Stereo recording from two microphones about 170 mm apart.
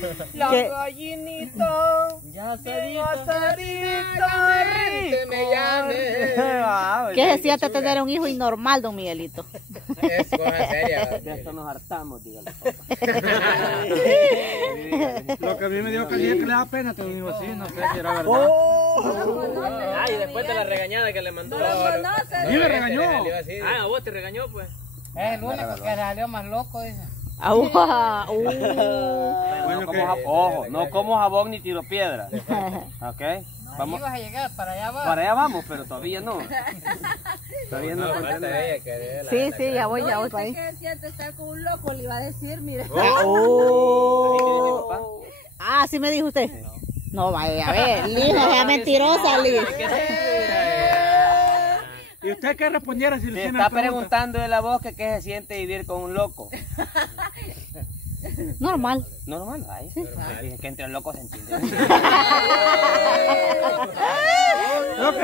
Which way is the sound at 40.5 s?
70° right (ahead or behind).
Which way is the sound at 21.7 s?
60° right (ahead or behind).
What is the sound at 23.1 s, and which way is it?
Speech, 70° right (ahead or behind).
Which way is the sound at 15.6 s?
80° left.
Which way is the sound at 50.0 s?
75° left (ahead or behind).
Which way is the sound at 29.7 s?
10° right (ahead or behind).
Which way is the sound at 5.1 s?
75° right (ahead or behind).